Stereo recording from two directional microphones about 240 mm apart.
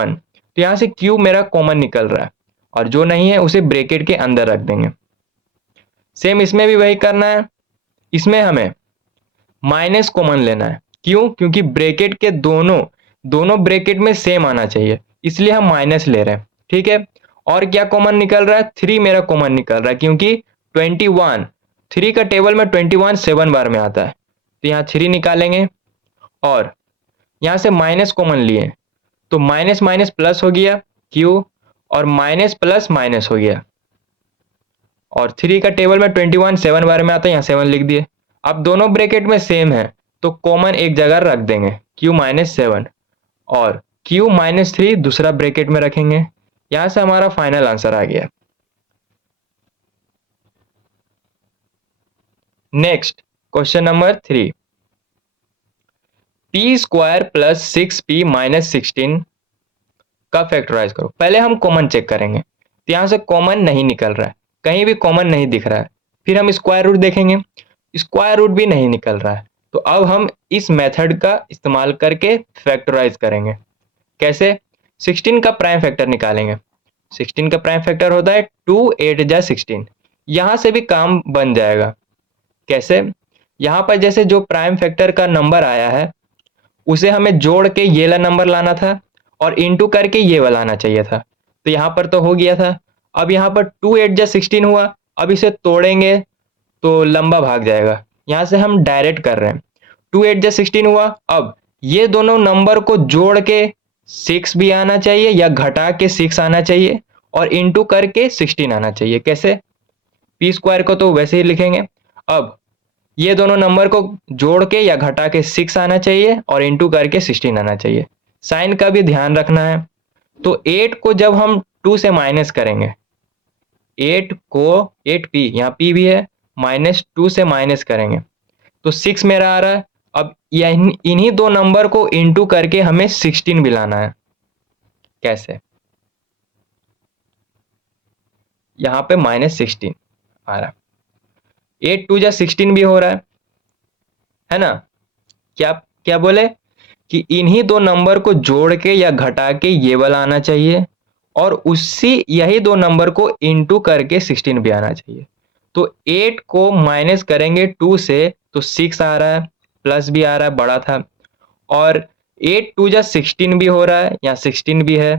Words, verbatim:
One. तो यहाँ से क्यू मेरा कॉमन निकल रहा है और जो नहीं है उसे ब्रैकेट के अंदर रख देंगे। सेम इसमें भी वही करना है। इसमें हमें माइनस कॉमन लेना है। क्यों? क्योंकि ब्रैकेट के दोनों दोनों ब्रैकेट में सेम आना चाहिए, इसलिए हम माइनस ले रहे हैं। ठीक है, और क्या कॉमन निकल रहा है? थ्री मेरा कॉमन निकल रहा है, क्योंकि ट्वेंटी वन थ्री का टेबल में ट्वेंटी वन सेवन बार में आता है। तो यहाँ थ्री निकालेंगे और यहाँ से माइनस कॉमन लिए तो माइनस माइनस प्लस हो गया क्यू, और माइनस प्लस माइनस हो गया, और थ्री का टेबल में ट्वेंटी वन सेवन बार में आता है, यहाँ सेवन लिख दिए। अब दोनों ब्रैकेट में सेम है तो कॉमन एक जगह रख देंगे, क्यू माइनस सेवन, और क्यू माइनस थ्री दूसरा ब्रैकेट में रखेंगे। यहां से हमारा फाइनल आंसर आ गया। Next question number three, P square plus six P minus sixteen का फैक्टराइज करो। पहले हम कॉमन चेक करेंगे, तो यहां से कॉमन नहीं निकल रहा है, कहीं भी कॉमन नहीं दिख रहा है। फिर हम स्क्वायर रूट देखेंगे, स्क्वायर रूट भी नहीं निकल रहा है। तो अब हम इस मेथड का इस्तेमाल करके फैक्टराइज करेंगे। कैसे? सिक्सटीन का प्राइम फैक्टर निकालेंगे। सिक्सटीन का प्राइम फैक्टर होता है टू एट जा सिक्सटीन। यहां से भी काम बन जाएगा। कैसे? यहां पर जैसे जो प्राइम फैक्टर का नंबर आया है उसे हमें जोड़ के ये वाला नंबर लाना था और इनटू करके ये वाला आना चाहिए था। तो यहां पर तो हो गया था। अब यहां पर टू एट जा सिक्सटीन हुआ, अब इसे तोड़ेंगे तो लंबा भाग जाएगा। यहां से हम डायरेक्ट कर रहे हैं, टू एट जा सिक्सटीन हुआ। अब ये दोनों नंबर को जोड़ के सिक्स भी आना चाहिए या घटा के सिक्स आना चाहिए और इनटू करके सिक्सटीन आना चाहिए। कैसे? पी स्क्वायर को तो वैसे ही लिखेंगे। अब ये दोनों नंबर को जोड़ के या घटा के सिक्स आना चाहिए और इनटू करके सिक्सटीन आना चाहिए। साइन का भी ध्यान रखना है। तो एट को जब हम टू से माइनस करेंगे, एट को एट पी, यहाँ पी भी है, माइनस टू से माइनस करेंगे तो सिक्स मेरा आ रहा है। अब इन्हीं दो नंबर को इनटू करके हमें सिक्सटीन भी लाना है। कैसे? यहां पे माइनस सिक्सटीन आ रहा है, एट टू जा सिक्सटीन भी हो रहा है, है ना? क्या क्या बोले कि इन्हीं दो नंबर को जोड़ के या घटा के ये वाला आना चाहिए और उसी यही दो नंबर को इनटू करके सिक्सटीन भी आना चाहिए। तो एट को माइनस करेंगे टू से तो सिक्स आ रहा है, प्लस भी आ रहा है, बड़ा था, और एट टू जा सिक्सटीन भी हो रहा है, यहाँ सिक्सटीन भी है,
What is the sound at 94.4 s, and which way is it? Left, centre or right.
A man's voice, right.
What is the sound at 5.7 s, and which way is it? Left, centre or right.
Speech, right.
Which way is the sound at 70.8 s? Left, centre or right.
Right.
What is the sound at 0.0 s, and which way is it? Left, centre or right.
Speech, right.